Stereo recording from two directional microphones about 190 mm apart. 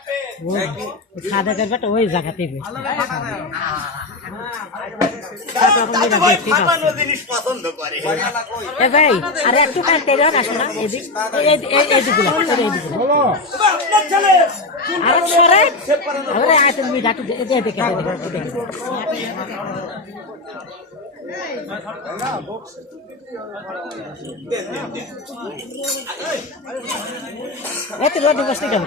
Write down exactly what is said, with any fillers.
খাওয়া দাওয়া করবে ওই জায়গাতেই ভাই আর একটু কাটতে আসো না এদিক এইদিকগুলো এইদিকগুলো আর সরে তুমি ডাকু দেখে এত রোদ বসতে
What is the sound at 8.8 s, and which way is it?
Speech, 35° left (ahead or behind).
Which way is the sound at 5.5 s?
20° right (ahead or behind).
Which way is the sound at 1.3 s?
40° left (ahead or behind).